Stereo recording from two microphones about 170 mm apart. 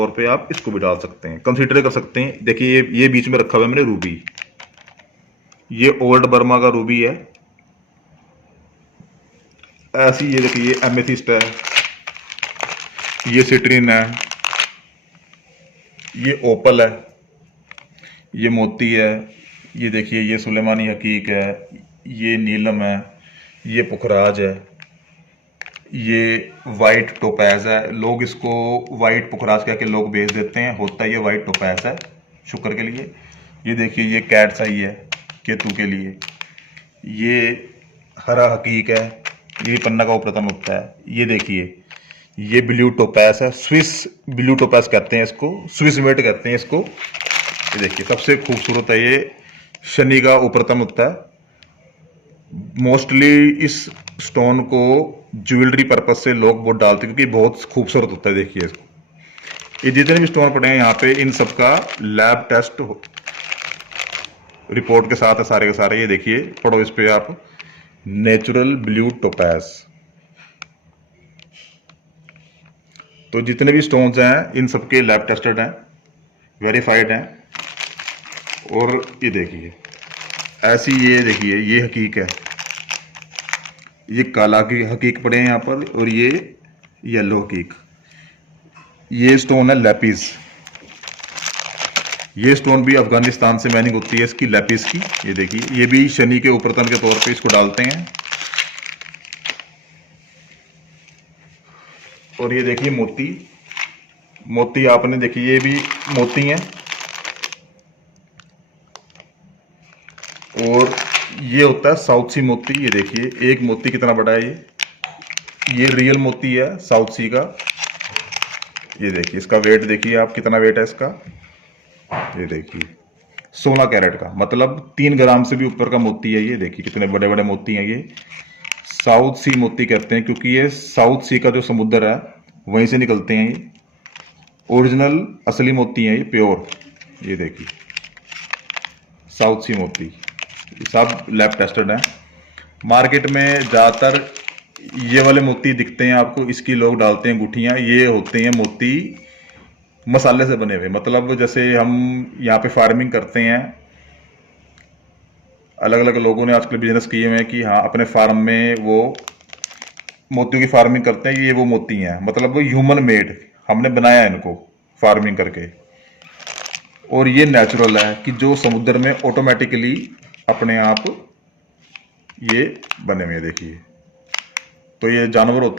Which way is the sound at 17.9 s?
85° right.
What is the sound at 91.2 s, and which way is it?
Crumpling, 20° right (ahead or behind).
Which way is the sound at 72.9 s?
75° right (ahead or behind).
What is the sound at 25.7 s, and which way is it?
Speech, 75° right (ahead or behind).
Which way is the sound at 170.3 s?
80° right.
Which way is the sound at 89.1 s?
90° right.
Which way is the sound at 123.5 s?
75° right (ahead or behind).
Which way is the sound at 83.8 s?
90° right.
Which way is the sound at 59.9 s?
90° right.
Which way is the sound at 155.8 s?
90° right.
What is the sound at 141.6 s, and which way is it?
A man's voice, 80° right.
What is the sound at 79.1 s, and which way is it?
Speech, 55° right (ahead or behind).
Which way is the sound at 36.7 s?
80° right.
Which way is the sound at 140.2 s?
55° right (ahead or behind).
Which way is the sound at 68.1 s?
65° right (ahead or behind).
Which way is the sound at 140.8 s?
70° right (ahead or behind).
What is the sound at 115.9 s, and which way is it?
Speech, 90° right.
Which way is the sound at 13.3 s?
85° right.